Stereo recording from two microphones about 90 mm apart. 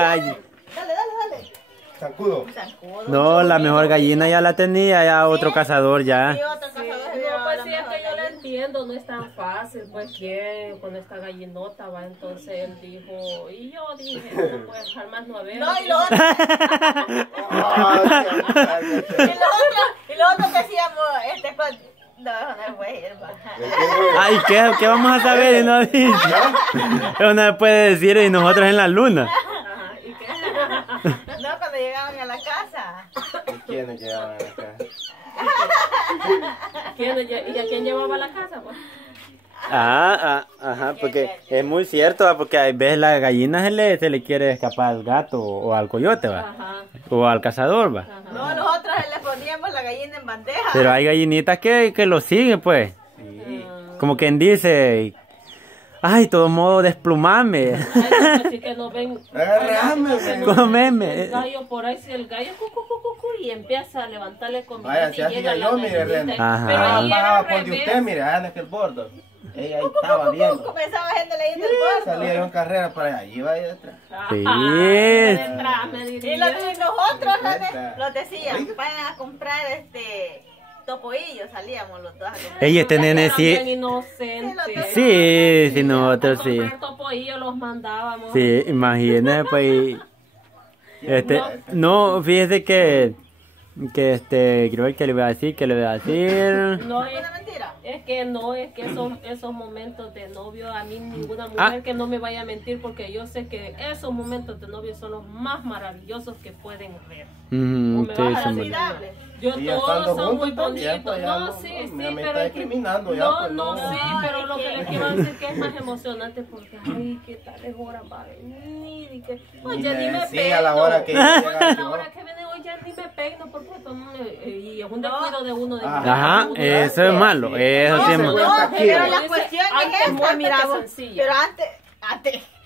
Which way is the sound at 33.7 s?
5° left (ahead or behind).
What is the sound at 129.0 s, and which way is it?
A woman's voice, 35° left (ahead or behind).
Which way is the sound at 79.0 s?
15° left (ahead or behind).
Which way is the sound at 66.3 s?
25° right (ahead or behind).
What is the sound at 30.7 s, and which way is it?
Chuckle, 20° right (ahead or behind).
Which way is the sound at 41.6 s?
65° right (ahead or behind).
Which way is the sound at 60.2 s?
30° right (ahead or behind).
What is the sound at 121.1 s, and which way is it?
Speech, 20° right (ahead or behind).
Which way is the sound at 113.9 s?
15° right (ahead or behind).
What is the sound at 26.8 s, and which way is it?
Speech, 20° right (ahead or behind).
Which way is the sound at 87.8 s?
15° right (ahead or behind).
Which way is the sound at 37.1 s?
25° right (ahead or behind).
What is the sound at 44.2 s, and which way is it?
Speech, 30° right (ahead or behind).